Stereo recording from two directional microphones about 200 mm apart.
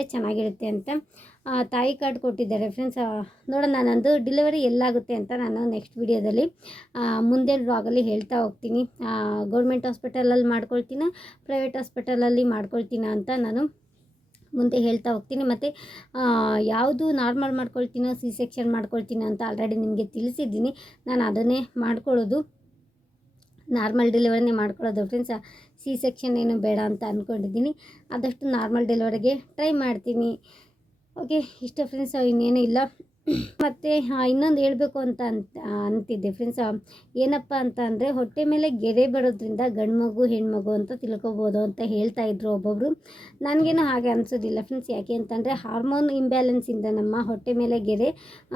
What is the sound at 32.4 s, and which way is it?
Speech, 5° left (ahead or behind).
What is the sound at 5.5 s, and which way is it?
A woman's voice, 25° left (ahead or behind).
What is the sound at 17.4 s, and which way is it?
Speech, 30° left (ahead or behind).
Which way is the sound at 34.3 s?
25° left (ahead or behind).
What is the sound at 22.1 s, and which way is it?
Speech, 30° left (ahead or behind).